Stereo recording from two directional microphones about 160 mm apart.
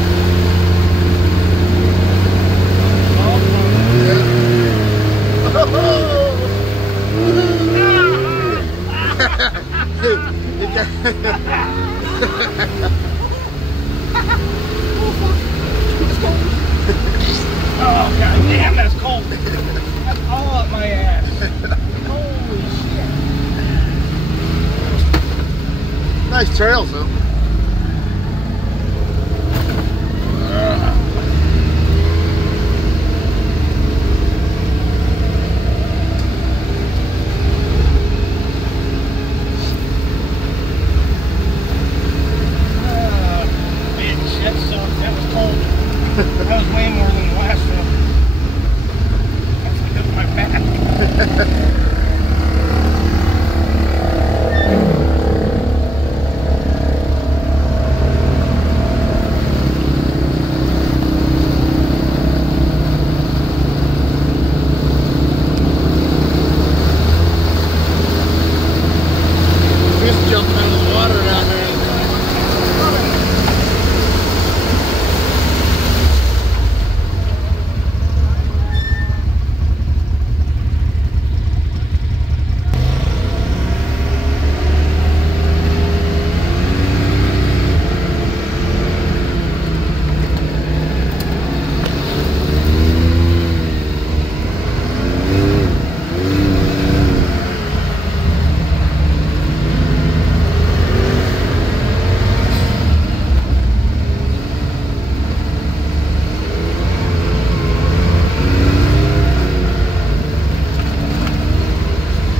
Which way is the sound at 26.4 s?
35° right (ahead or behind).